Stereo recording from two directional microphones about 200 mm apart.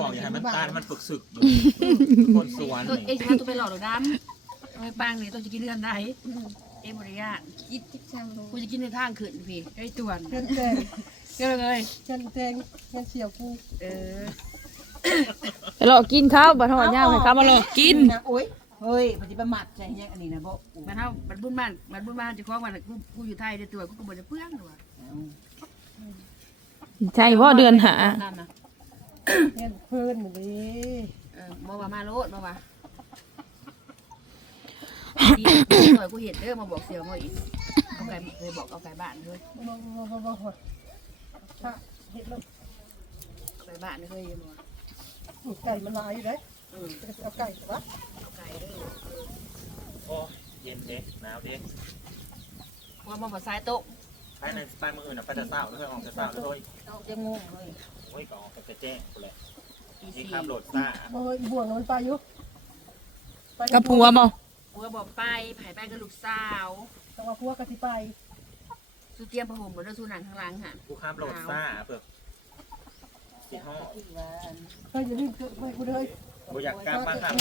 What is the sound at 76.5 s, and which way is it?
Speech, 20° left (ahead or behind).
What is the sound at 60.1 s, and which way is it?
Speech, 25° left (ahead or behind).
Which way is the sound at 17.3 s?
40° right (ahead or behind).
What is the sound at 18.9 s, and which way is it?
Speech, 25° right (ahead or behind).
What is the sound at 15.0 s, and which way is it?
Speech, centre (ahead or behind).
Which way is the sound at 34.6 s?
25° right (ahead or behind).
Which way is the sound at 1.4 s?
30° right (ahead or behind).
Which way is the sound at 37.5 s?
40° right (ahead or behind).